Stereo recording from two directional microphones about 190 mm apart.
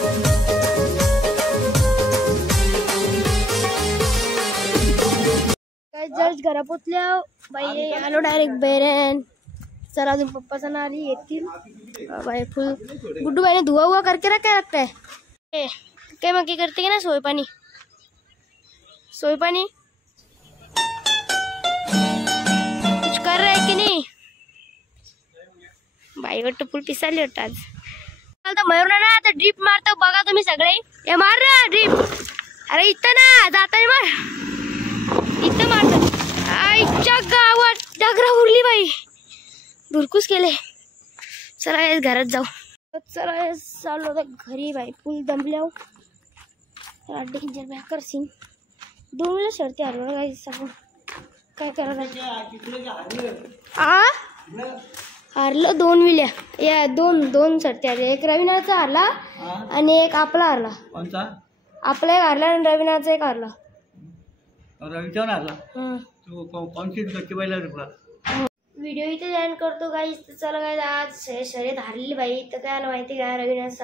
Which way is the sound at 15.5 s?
5° right (ahead or behind).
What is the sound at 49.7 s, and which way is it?
A woman's voice, 25° right (ahead or behind).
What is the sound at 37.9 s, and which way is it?
Speech, 5° left (ahead or behind).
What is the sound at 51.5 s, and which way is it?
A woman's voice, 25° right (ahead or behind).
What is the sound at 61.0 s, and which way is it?
A woman's voice, 5° right (ahead or behind).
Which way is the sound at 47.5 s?
10° right (ahead or behind).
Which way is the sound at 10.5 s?
20° right (ahead or behind).